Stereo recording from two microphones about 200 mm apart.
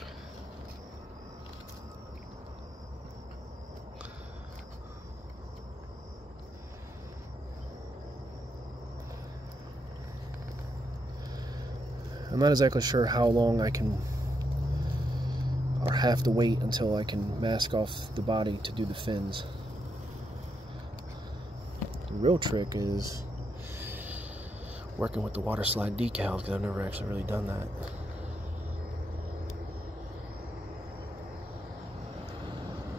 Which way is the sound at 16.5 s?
20° right (ahead or behind).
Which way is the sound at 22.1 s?
25° right (ahead or behind).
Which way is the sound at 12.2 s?
20° right (ahead or behind).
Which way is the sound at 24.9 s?
5° right (ahead or behind).